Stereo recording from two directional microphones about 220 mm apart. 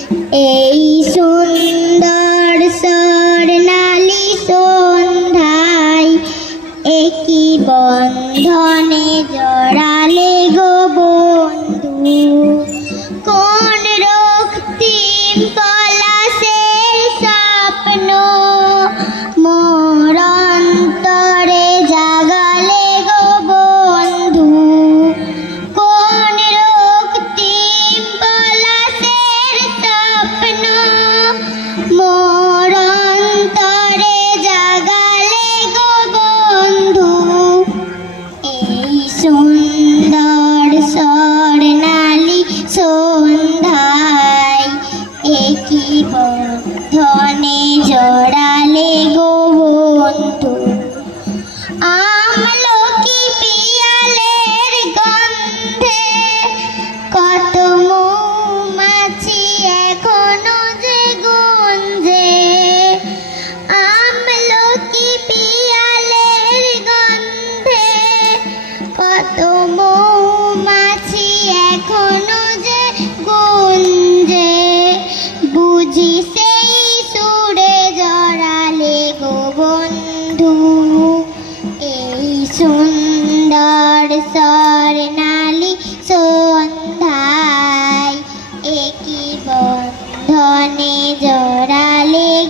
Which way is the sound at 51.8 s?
25° right (ahead or behind).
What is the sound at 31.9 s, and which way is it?
Child singing, 30° right (ahead or behind).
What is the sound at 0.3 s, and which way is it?
Child singing, 35° right (ahead or behind).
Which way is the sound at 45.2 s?
25° right (ahead or behind).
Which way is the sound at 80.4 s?
35° right (ahead or behind).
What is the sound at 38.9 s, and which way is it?
Child singing, 30° right (ahead or behind).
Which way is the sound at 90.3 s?
35° right (ahead or behind).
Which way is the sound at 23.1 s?
25° right (ahead or behind).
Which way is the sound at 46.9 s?
25° right (ahead or behind).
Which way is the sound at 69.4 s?
35° right (ahead or behind).